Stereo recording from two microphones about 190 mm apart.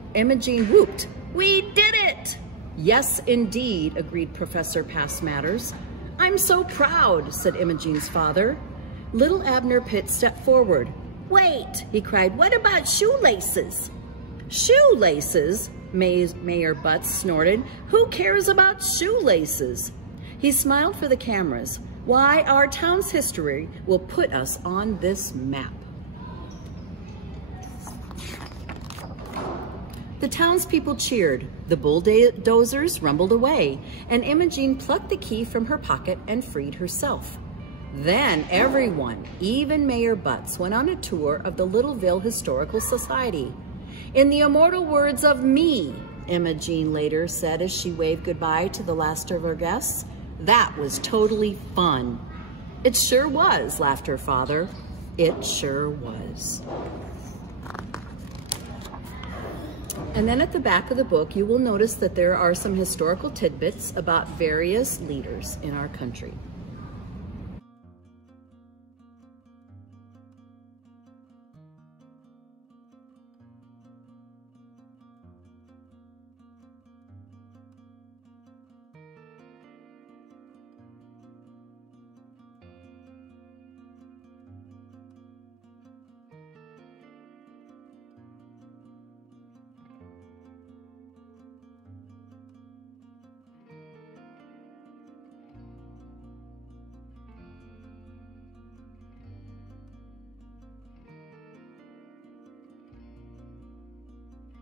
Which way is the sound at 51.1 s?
40° right (ahead or behind).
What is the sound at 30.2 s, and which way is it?
A woman's voice, 45° right (ahead or behind).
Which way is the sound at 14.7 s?
50° right (ahead or behind).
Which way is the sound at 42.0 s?
50° right (ahead or behind).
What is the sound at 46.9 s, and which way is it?
A woman's voice, 35° right (ahead or behind).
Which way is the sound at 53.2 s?
50° right (ahead or behind).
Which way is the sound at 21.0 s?
50° right (ahead or behind).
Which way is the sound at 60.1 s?
50° right (ahead or behind).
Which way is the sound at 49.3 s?
35° right (ahead or behind).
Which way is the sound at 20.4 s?
50° right (ahead or behind).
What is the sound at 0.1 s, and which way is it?
A woman's voice, 55° right (ahead or behind).